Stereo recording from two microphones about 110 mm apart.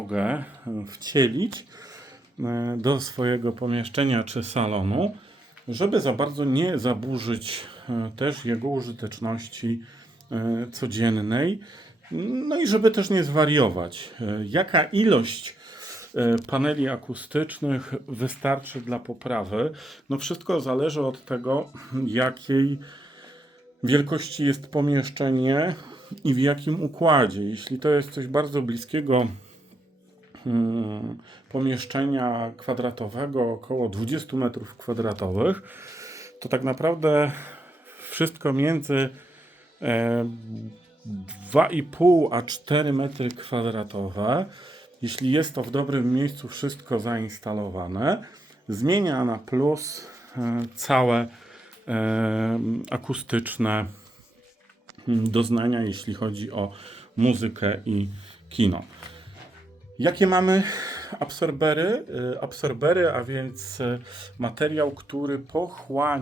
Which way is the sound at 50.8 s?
5° right (ahead or behind).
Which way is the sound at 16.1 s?
15° right (ahead or behind).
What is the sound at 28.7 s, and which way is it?
Speech, 55° right (ahead or behind).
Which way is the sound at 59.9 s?
45° right (ahead or behind).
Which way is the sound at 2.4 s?
25° right (ahead or behind).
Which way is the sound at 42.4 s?
40° right (ahead or behind).